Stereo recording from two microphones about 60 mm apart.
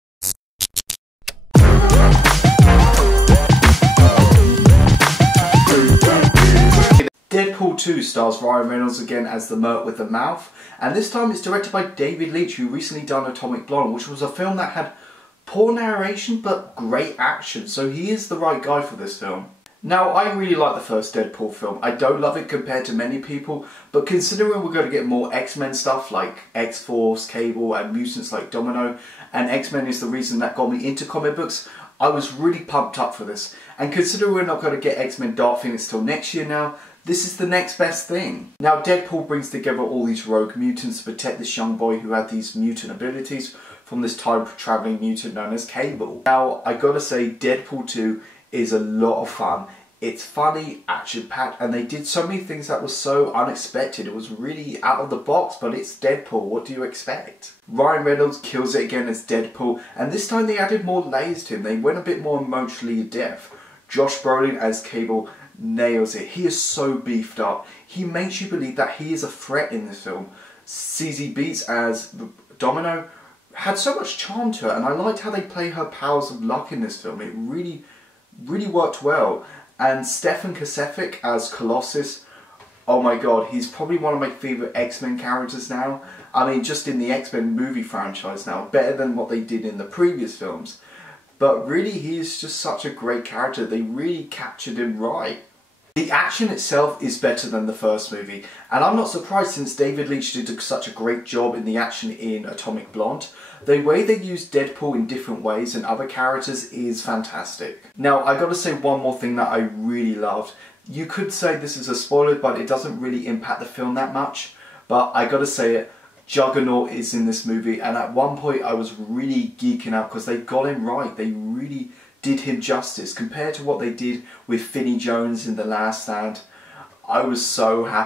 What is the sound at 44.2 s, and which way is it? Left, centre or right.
Speech, centre.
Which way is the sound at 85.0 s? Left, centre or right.
Centre.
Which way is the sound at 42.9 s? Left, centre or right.
Centre.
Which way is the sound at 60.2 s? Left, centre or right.
Centre.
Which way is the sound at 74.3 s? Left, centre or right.
Left.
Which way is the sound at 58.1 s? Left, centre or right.
Left.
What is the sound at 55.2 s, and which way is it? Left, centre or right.
Speech, left.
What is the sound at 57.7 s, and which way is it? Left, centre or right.
Speech, centre.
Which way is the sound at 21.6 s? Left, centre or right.
Left.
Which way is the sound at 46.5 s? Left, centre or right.
Centre.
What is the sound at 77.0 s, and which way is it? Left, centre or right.
Speech, centre.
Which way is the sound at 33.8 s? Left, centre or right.
Centre.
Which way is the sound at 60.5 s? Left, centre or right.
Centre.